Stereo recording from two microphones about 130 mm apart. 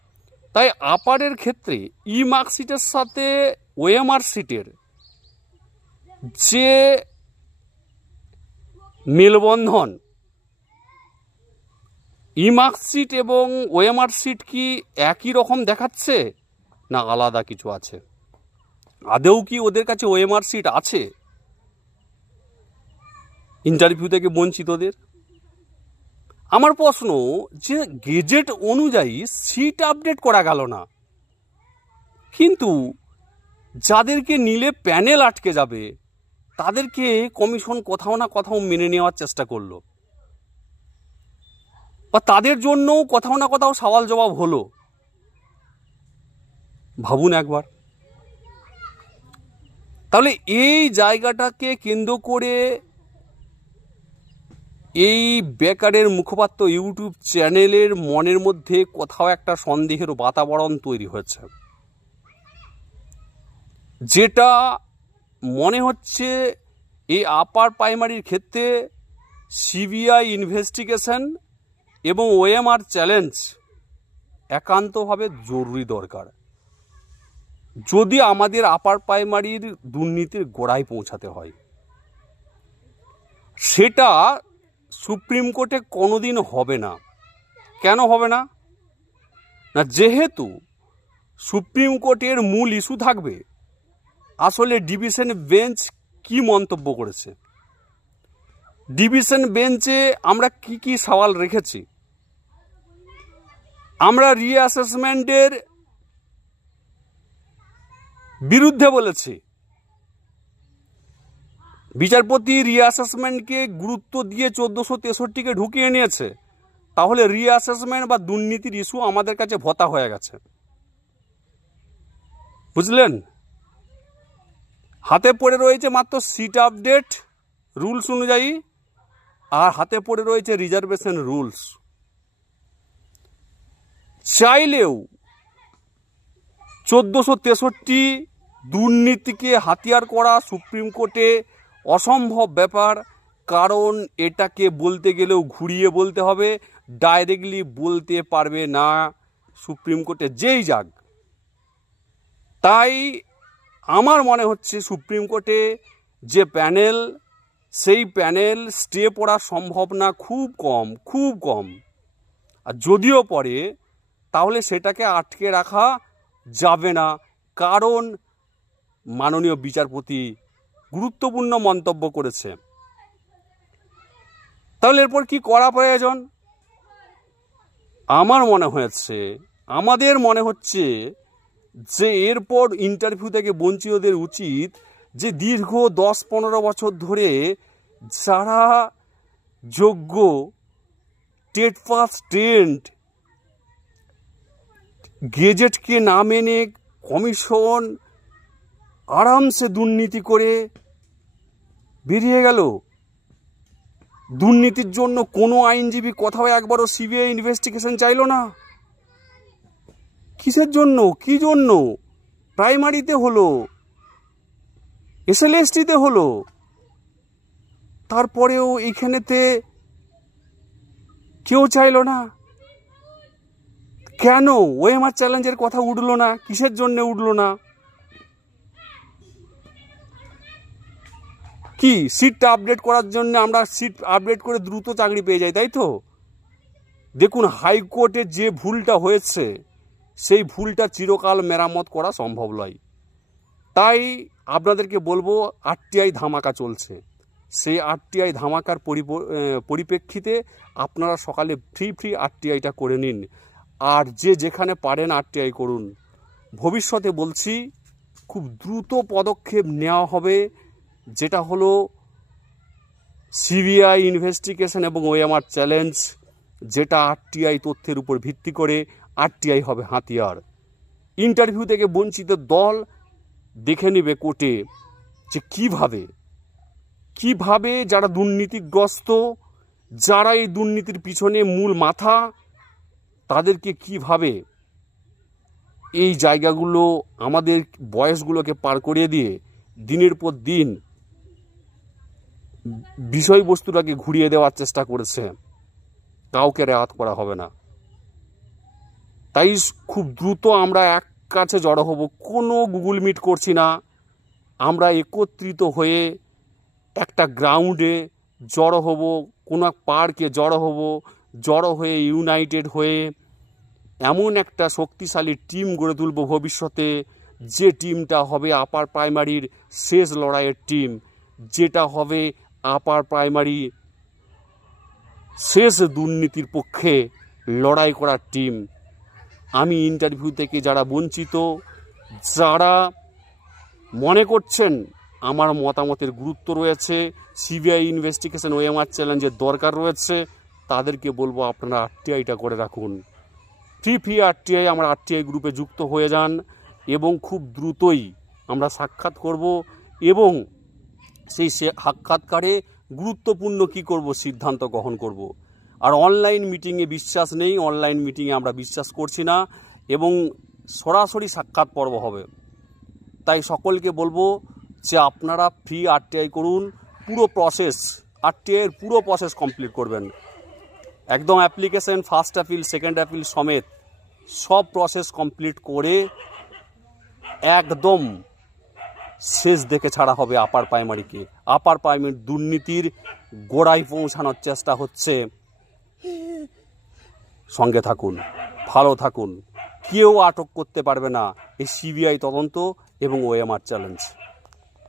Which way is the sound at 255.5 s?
20° left (ahead or behind).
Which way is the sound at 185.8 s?
20° left (ahead or behind).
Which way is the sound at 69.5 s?
15° left (ahead or behind).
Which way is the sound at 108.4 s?
15° left (ahead or behind).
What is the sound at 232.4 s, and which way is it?
Speech, 20° left (ahead or behind).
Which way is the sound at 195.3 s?
20° left (ahead or behind).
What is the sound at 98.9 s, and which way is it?
Speech, 15° left (ahead or behind).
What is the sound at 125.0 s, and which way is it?
A man's voice, 15° left (ahead or behind).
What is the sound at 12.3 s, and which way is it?
Speech, 15° left (ahead or behind).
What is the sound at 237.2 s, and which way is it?
Speech, 20° left (ahead or behind).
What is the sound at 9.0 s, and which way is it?
Speech, 15° left (ahead or behind).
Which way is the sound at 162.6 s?
15° left (ahead or behind).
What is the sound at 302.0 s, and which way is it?
Speech, 20° left (ahead or behind).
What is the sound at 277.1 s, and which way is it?
Speech, 20° left (ahead or behind).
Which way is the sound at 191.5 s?
20° left (ahead or behind).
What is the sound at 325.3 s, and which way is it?
A man's voice, 20° left (ahead or behind).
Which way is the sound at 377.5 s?
20° left (ahead or behind).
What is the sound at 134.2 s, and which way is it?
A man's voice, 15° left (ahead or behind).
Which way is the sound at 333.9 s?
25° left (ahead or behind).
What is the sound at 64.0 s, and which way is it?
Speech, 15° left (ahead or behind).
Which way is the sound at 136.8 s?
15° left (ahead or behind).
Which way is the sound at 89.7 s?
15° left (ahead or behind).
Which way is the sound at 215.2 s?
20° left (ahead or behind).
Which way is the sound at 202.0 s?
25° left (ahead or behind).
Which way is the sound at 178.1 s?
15° left (ahead or behind).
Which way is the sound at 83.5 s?
15° left (ahead or behind).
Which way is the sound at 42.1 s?
15° left (ahead or behind).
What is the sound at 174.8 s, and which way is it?
Speech, 20° left (ahead or behind).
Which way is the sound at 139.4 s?
15° left (ahead or behind).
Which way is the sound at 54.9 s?
15° left (ahead or behind).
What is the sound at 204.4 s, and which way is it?
Speech, 25° left (ahead or behind).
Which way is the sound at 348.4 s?
25° left (ahead or behind).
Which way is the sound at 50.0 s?
15° left (ahead or behind).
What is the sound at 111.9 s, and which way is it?
Speech, 15° left (ahead or behind).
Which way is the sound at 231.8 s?
20° left (ahead or behind).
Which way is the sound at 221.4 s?
20° left (ahead or behind).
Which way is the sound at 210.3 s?
20° left (ahead or behind).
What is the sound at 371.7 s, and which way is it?
A man's voice, 25° left (ahead or behind).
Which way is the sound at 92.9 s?
15° left (ahead or behind).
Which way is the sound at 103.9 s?
15° left (ahead or behind).